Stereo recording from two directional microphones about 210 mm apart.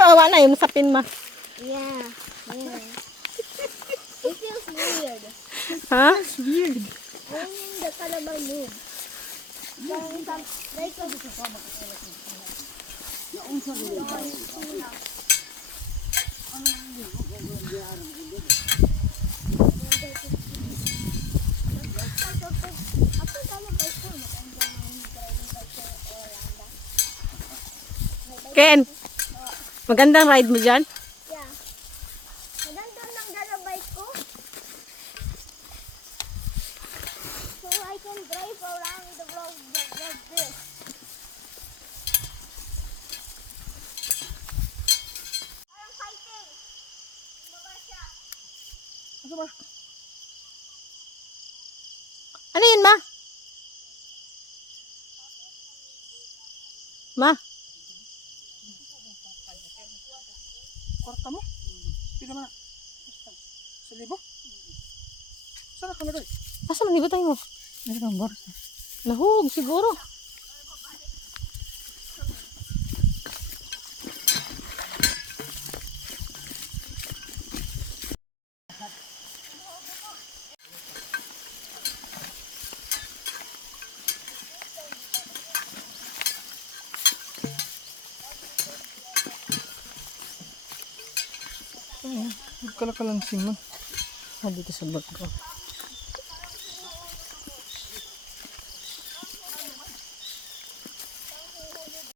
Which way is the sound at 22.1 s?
50° left (ahead or behind).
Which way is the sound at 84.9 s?
50° left (ahead or behind).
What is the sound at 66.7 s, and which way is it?
Speech, 20° left (ahead or behind).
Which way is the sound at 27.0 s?
50° left (ahead or behind).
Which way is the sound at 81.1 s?
50° left (ahead or behind).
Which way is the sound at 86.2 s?
45° left (ahead or behind).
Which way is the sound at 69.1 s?
25° left (ahead or behind).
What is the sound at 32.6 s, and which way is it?
Stir, 55° left (ahead or behind).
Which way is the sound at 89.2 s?
55° left (ahead or behind).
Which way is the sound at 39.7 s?
50° left (ahead or behind).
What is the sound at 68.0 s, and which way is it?
Speech, 5° left (ahead or behind).